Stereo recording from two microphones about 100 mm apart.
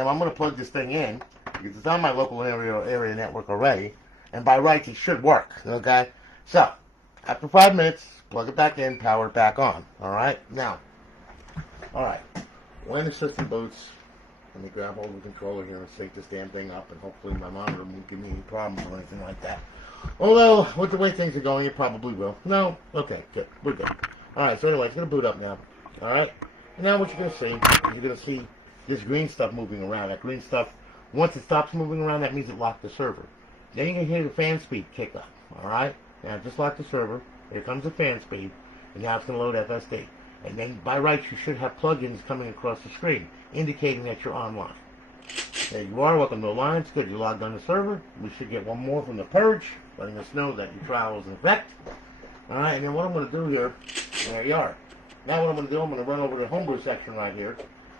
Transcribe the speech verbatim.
I'm going to plug this thing in because it's on my local area area network already, and by rights it should work. Okay, so after five minutes, plug it back in, power it back on. All right, now, all right, when the system boots, let me grab hold of the controller here and sync this damn thing up, and hopefully my monitor won't give me any problems or anything like that. Although with the way things are going, it probably will. No, okay, good, we're good. All right, so anyway, it's going to boot up now. All right, and now what you're going to see is you're going to see this green stuff moving around. That green stuff, once it stops moving around, that means it locked the server. Then you're going to hear the fan speed kick up. All right, now just lock the server. Here comes the fan speed, and now it's going to load F S D. And then by rights, you should have plugins coming across the screen, indicating that you're online. There you are. Welcome to Alliance. Good, you logged on the server. We should get one more from the Purge, letting us know that your trial is in effect. All right, and then what I'm going to do here, there you are. Now what I'm going to do, I'm going to run over to the homebrew section right here.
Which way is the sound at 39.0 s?
50° left (ahead or behind).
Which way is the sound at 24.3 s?
65° left (ahead or behind).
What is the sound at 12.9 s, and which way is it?
Speech, 75° left (ahead or behind).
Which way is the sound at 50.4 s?
60° left (ahead or behind).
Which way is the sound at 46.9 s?
50° left (ahead or behind).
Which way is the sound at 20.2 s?
55° left (ahead or behind).